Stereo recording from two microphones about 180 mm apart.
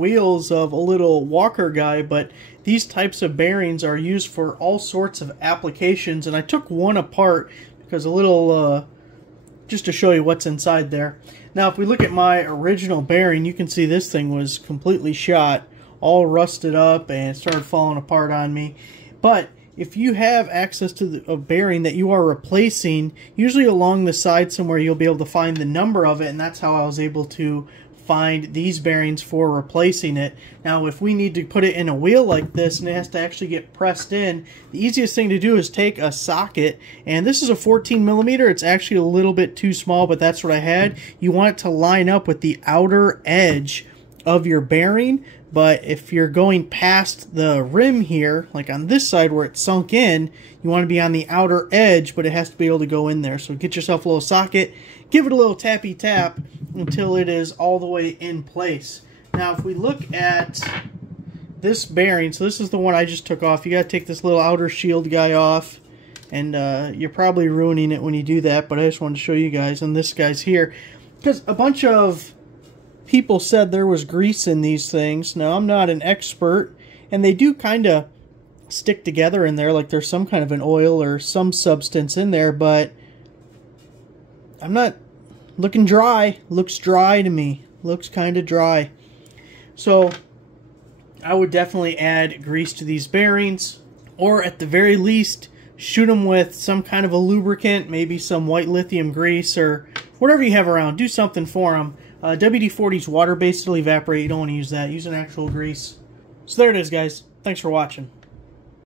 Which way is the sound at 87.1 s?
35° right (ahead or behind).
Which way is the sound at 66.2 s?
50° right (ahead or behind).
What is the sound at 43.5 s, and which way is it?
Speech, 40° right (ahead or behind).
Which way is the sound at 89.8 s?
60° right (ahead or behind).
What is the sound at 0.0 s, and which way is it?
Speech, 50° right (ahead or behind).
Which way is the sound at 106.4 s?
35° right (ahead or behind).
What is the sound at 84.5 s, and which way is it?
A man's voice, 30° right (ahead or behind).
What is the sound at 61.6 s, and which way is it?
Speech, 60° right (ahead or behind).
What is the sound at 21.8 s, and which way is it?
Speech, 40° right (ahead or behind).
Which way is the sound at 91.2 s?
60° right (ahead or behind).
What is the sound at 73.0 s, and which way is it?
Speech, 35° right (ahead or behind).